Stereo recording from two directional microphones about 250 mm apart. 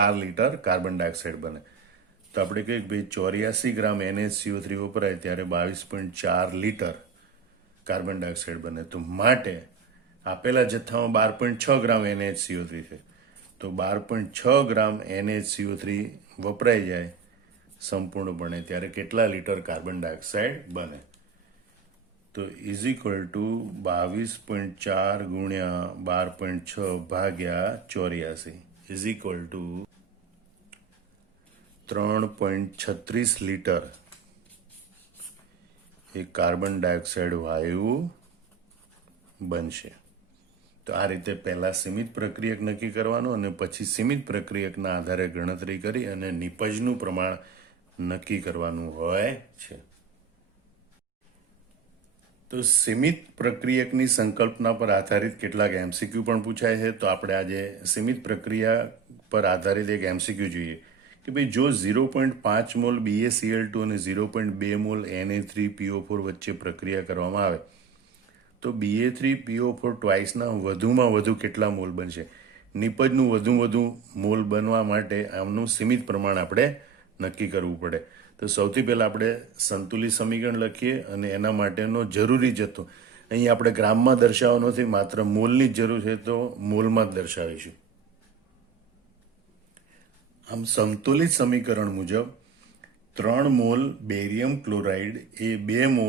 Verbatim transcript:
ચાર litre carbon dioxide બને. તો આપણે કહીએ કે ભાઈ ચોર્યાસી ગ્રામ N H C O three વપરાય ત્યારે બાવીસ પોઈન્ટ ચાર લીટર કાર્બન ડાયોક્સાઇડ બને. તો માટે આપેલા જથ્થામાં બાર પોઈન્ટ છ ગ્રામ N H C O three છે. તો બાર પોઈન્ટ છ ગ્રામ N H C O three વપરાઈ જાય સંપૂર્ણપણે ત્યારે કેટલા લીટર કાર્બન ડાયોક્સાઇડ બને? તો ઇઝ ઇક્વલ ટુ બાવીસ પોઈન્ટ ચાર ગુણ્યા બાર પોઈન્ટ છ ભાગ્યા ચોર્યાસી ઇઝ ઇક્વલ ટુ ત્રણ પોઈન્ટ છત્રીસ લીટર એ કાર્બન ડાયોક્સાઇડ વાયુ બનશે. તો આ રીતે પહેલાં સીમિત પ્રક્રિયક નક્કી કરવાનું અને પછી સીમિત પ્રક્રિયકના આધારે ગણતરી કરી અને નિપજનું પ્રમાણ નક્કી કરવાનું હોય છે. તો સીમિત પ્રક્રિયકની સંકલ્પના પર આધારિત કેટલાક એમસીક્યુ પણ પૂછાય છે. તો આપણે આજે સીમિત પ્રક્રિયા પર આધારિત એક એમસીક્યુ જોઈએ કે ભાઈ જો ઝીરો પોઈન્ટ પાંચ mall B A C L two અને ઝીરો પોઈન્ટ બે મોલ એન એ થ્રી પી ઓ ફોર વચ્ચે પ્રક્રિયા કરવામાં આવે તો બી એ થ્રી પી ઓ ફોર ટ્વાઇસના વધુમાં વધુ કેટલા મોલ બનશે? નિપજનું વધુ વધુ મોલ બનવા માટે આમનું સીમિત પ્રમાણ આપણે નક્કી કરવું પડે. તો સૌથી પહેલાં આપણે સંતુલિત સમીકરણ લખીએ અને એના માટેનો જરૂરી જથ્થો અહીં આપણે ગ્રામમાં દર્શાવવાનો નથી, માત્ર મોલની જ જરૂર છે તો મોલમાં જ દર્શાવીશું. આમ સંતુલિત સમીકરણ મુજબ ત્રણ મોલ બેરિયમ ક્લોરાઇડ એ બે મોલ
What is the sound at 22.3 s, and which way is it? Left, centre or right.
Speech, right.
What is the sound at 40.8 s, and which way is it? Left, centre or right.
Speech, right.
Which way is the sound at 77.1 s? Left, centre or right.
Right.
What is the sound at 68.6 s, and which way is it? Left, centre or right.
Speech, right.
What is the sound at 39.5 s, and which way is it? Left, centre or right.
Speech, right.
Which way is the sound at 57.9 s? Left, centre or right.
Right.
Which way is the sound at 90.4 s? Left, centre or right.
Right.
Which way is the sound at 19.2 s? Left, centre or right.
Right.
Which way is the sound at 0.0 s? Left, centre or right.
Right.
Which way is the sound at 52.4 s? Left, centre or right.
Right.